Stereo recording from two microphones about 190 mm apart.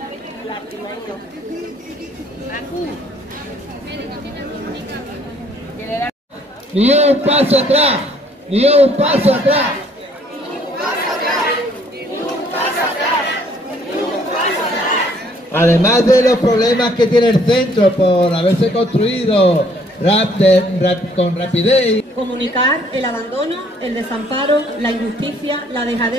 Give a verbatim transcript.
Ni un paso atrás, ni un paso atrás. Además de los problemas que tiene el centro por haberse construido rap de, rap, con rapidez. Comunicar el abandono, el desamparo, la injusticia, la dejadez.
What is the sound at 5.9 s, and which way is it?
Speech, 10° left (ahead or behind).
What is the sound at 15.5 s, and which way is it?
A man's voice, 15° left (ahead or behind).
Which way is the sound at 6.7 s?
35° right (ahead or behind).